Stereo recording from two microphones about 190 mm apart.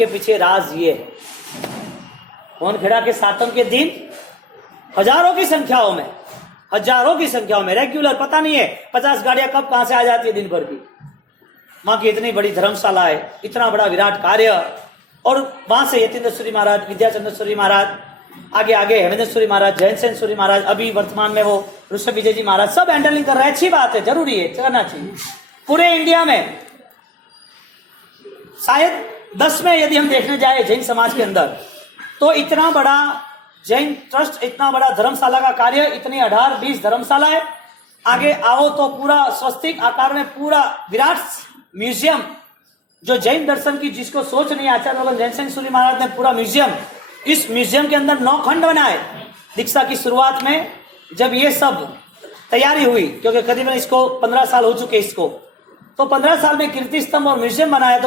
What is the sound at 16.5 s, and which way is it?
A man's voice, 40° right (ahead or behind).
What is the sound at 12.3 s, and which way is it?
A man's voice, 25° right (ahead or behind).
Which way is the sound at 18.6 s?
25° right (ahead or behind).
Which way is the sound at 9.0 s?
30° right (ahead or behind).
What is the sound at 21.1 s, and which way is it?
Speech, 35° right (ahead or behind).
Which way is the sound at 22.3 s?
20° right (ahead or behind).